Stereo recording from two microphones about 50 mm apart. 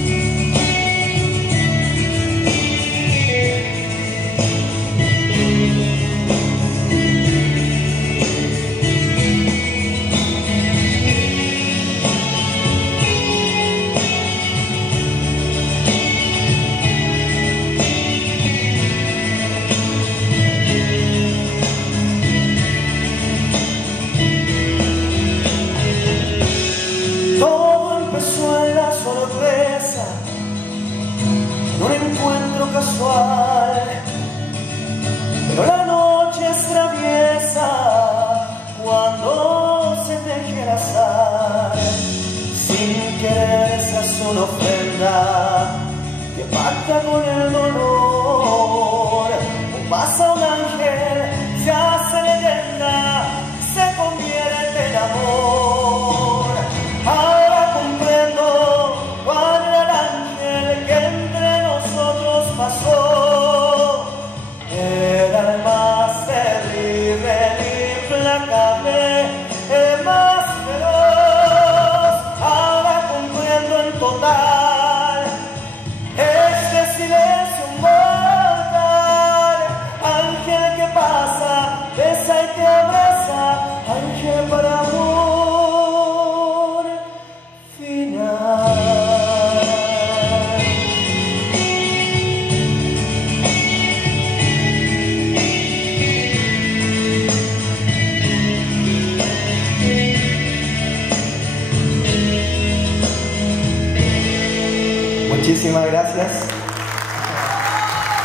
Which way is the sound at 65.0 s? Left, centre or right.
Left.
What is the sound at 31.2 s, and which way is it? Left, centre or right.
Music, left.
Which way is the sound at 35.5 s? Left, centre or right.
Left.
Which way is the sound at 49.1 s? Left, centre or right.
Left.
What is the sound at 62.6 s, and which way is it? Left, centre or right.
Music, left.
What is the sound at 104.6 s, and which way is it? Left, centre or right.
Music, left.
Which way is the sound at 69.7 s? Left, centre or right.
Left.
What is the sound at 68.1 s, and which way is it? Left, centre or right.
Mantra, left.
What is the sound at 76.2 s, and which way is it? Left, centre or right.
Music, left.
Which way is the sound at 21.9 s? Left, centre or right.
Left.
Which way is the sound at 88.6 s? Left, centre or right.
Left.